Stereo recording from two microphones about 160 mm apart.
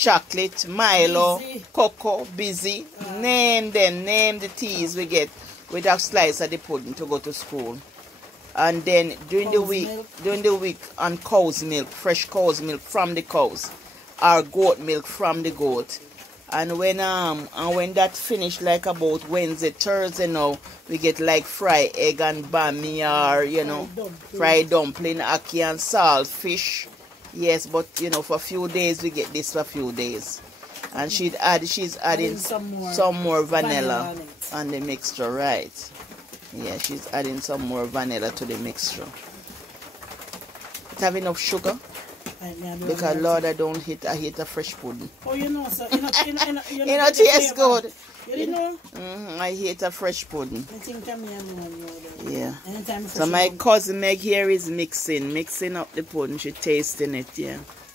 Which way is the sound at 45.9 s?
25° right (ahead or behind).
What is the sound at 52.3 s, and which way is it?
A woman's voice, 20° right (ahead or behind).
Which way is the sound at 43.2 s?
20° right (ahead or behind).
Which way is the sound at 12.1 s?
15° right (ahead or behind).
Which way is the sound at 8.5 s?
15° right (ahead or behind).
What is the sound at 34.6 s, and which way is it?
Speech, 20° right (ahead or behind).